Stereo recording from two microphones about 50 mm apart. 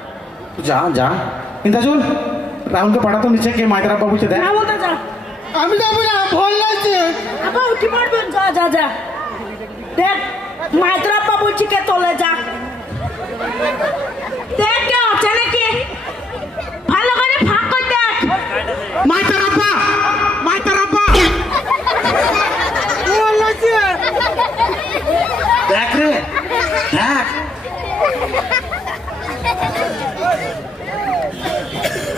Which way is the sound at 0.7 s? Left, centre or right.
Left.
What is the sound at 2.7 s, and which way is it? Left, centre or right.
A man's voice, left.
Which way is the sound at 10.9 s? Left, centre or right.
Left.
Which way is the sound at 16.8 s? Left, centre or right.
Left.